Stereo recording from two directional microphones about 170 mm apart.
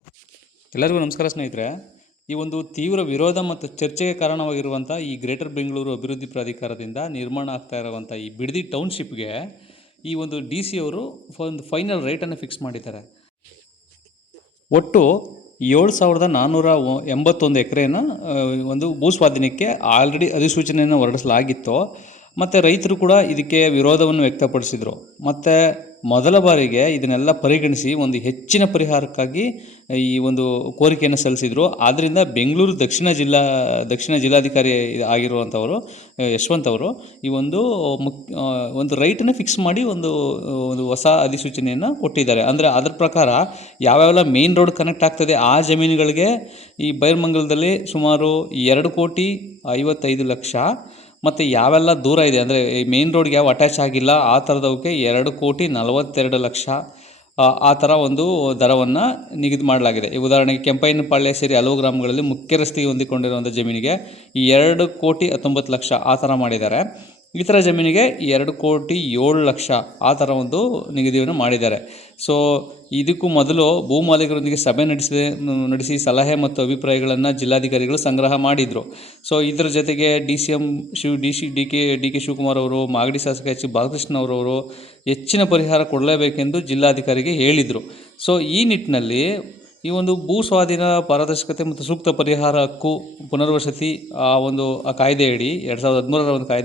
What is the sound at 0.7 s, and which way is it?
A man's voice, 55° left (ahead or behind).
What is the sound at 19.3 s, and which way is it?
A man's voice, 45° left (ahead or behind).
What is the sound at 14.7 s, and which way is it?
A man's voice, 50° left (ahead or behind).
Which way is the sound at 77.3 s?
35° left (ahead or behind).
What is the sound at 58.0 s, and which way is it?
A man's voice, 35° left (ahead or behind).